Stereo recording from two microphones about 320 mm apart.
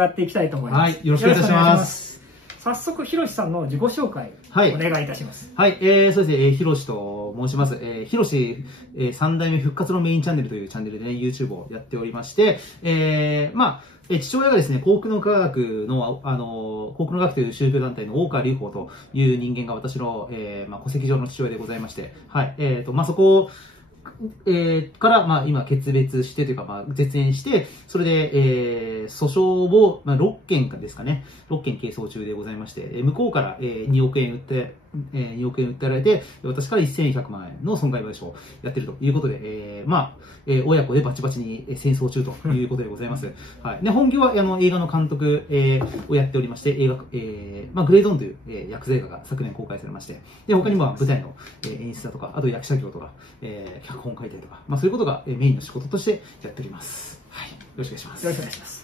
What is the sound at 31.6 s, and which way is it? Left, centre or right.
Speech, centre.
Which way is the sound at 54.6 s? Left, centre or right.
Centre.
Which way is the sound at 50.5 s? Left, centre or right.
Centre.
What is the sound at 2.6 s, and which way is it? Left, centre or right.
Speech, centre.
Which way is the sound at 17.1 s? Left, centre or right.
Centre.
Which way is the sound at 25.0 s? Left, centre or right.
Centre.